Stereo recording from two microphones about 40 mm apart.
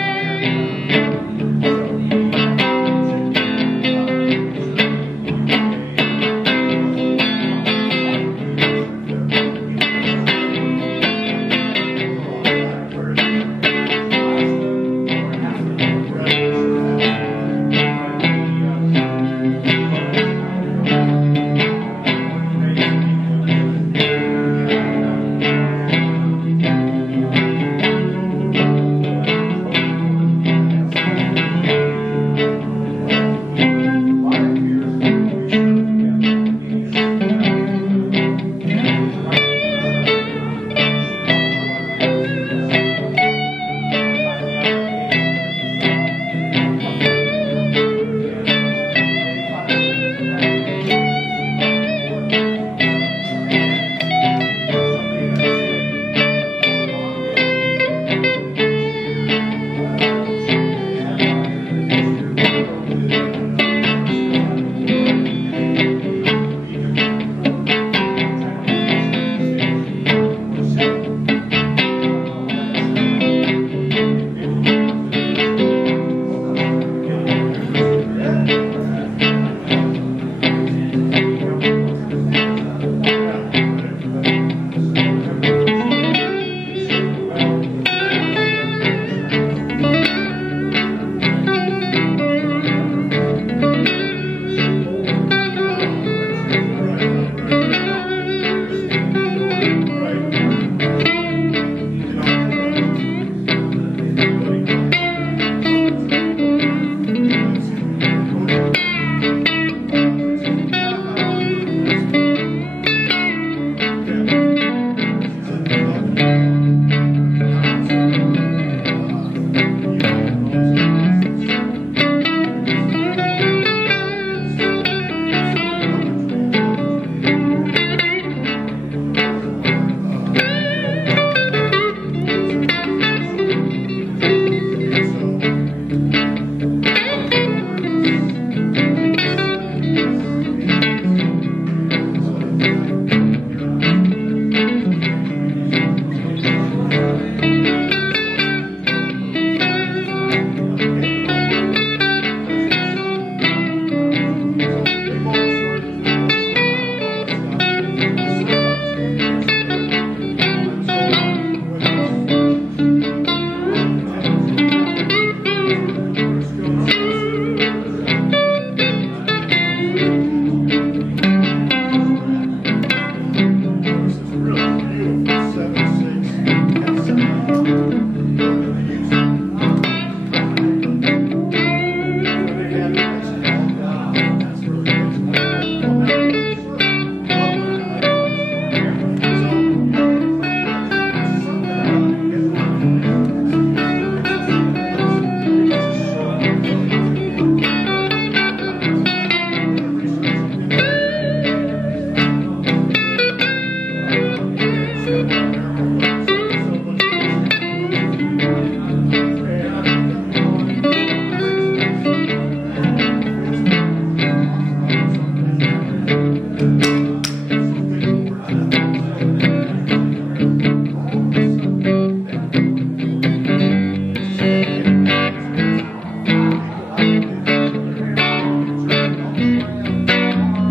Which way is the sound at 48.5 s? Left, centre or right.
Centre.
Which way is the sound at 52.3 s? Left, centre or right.
Centre.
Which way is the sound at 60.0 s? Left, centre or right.
Centre.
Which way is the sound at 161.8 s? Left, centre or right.
Left.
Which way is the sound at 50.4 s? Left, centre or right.
Centre.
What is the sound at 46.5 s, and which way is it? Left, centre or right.
Music, centre.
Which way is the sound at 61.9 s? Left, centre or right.
Centre.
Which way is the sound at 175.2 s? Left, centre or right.
Left.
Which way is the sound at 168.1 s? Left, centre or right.
Left.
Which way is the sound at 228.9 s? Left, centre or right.
Left.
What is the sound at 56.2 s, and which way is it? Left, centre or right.
Music, centre.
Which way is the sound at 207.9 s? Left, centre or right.
Left.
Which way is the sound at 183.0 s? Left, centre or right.
Left.